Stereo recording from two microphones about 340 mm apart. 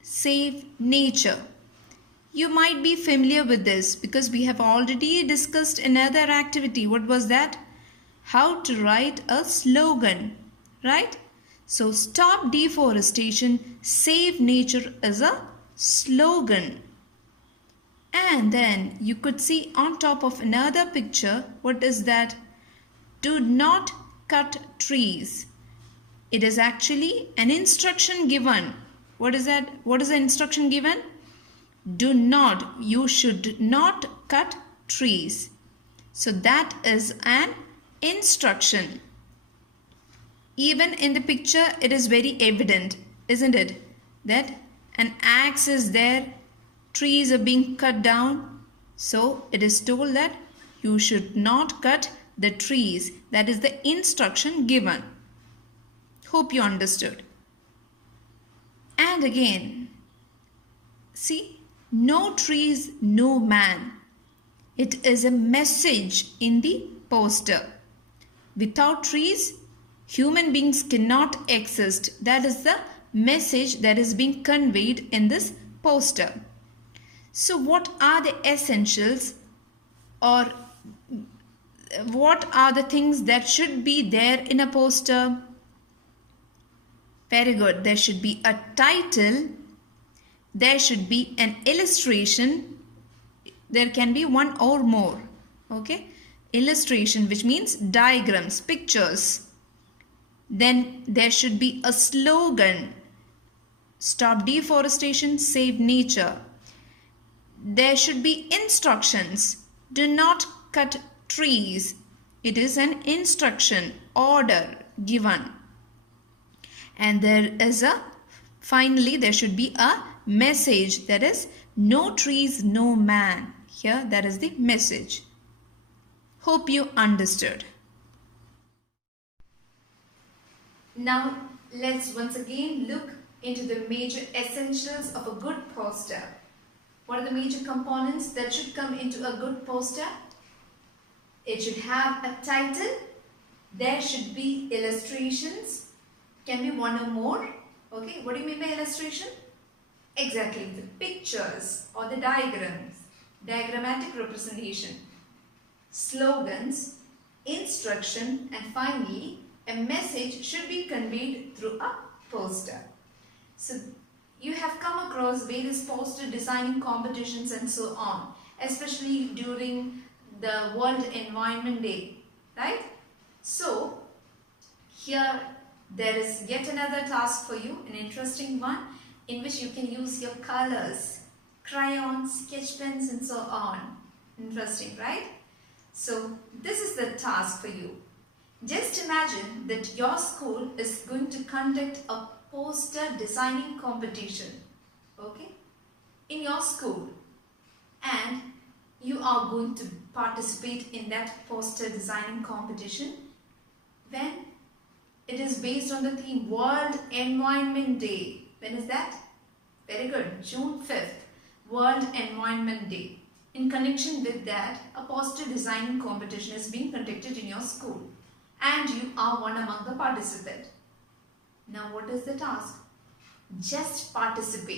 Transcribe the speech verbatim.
Save nature. You might be familiar with this because we have already discussed another activity. What was that? How to write a slogan, right? So stop deforestation, save nature is a slogan. And then you could see on top of another picture, what is that? Do not cut trees. It is actually an instruction given. What is that? What is the instruction given? Do not, you should not cut trees. So that is an instruction. Even in the picture, it is very evident, isn't it? That an axe is there, trees are being cut down. So it is told that you should not cut the trees. That is the instruction given. Hope you understood. And again, see, no trees, no man. It is a message in the poster. Without trees, human beings cannot exist. That is the message that is being conveyed in this poster. So what are the essentials, or what are the things that should be there in a poster? Very good. There should be a title. There should be an illustration. There can be one or more. Okay. Illustration, which means diagrams, pictures. Then there should be a slogan. Stop deforestation, save nature. There should be instructions. Do not cut trees. It is an instruction, order given. And there is a, finally there should be a message, that is no trees, no man. Here that is the message. Hope you understood. Now let's once again look into the major essentials of a good poster. What are the major components that should come into a good poster? It should have a title. There should be illustrations. Can be one or more. Okay, what do you mean by illustration? Exactly, the pictures or the diagrams, diagrammatic representation, slogans, instruction, and finally a message should be conveyed through a poster. So you have come across various poster designing competitions and so on, especially during the World Environment Day, right? So here there is yet another task for you, an interesting one, in which you can use your colors, crayons, sketch pens and so on. Interesting, right? So this is the task for you. Just imagine that your school is going to conduct a poster designing competition, okay, in your school, and you are going to participate in that poster designing competition when it is based on the theme World Environment Day. When is that? Very good. June fifth, World Environment Day. In connection with that, a poster designing competition is being conducted in your school and you are one among the participants. Now what is the task? Just participate.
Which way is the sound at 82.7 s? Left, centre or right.
Left.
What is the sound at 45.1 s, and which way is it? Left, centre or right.
A woman's voice, left.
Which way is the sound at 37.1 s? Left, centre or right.
Left.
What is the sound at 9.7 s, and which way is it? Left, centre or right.
Speech, left.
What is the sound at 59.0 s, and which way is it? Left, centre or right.
A woman's voice, left.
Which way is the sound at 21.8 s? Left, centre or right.
Left.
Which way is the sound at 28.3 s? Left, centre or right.
Left.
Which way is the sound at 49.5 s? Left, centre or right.
Left.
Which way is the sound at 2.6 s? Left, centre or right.
Left.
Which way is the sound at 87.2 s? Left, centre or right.
Left.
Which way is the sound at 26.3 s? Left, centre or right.
Left.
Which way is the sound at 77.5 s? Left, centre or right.
Left.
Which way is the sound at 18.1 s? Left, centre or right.
Left.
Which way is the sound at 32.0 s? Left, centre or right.
Left.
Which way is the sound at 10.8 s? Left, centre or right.
Left.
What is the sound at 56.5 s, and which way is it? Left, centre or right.
A woman's voice, left.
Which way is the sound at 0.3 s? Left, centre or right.
Left.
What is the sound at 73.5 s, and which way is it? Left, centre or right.
A woman's voice, left.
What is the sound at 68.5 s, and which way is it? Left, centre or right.
A woman's voice, left.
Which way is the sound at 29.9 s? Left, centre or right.
Left.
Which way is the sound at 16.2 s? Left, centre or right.
Left.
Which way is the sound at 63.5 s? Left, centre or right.
Left.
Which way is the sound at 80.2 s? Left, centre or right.
Left.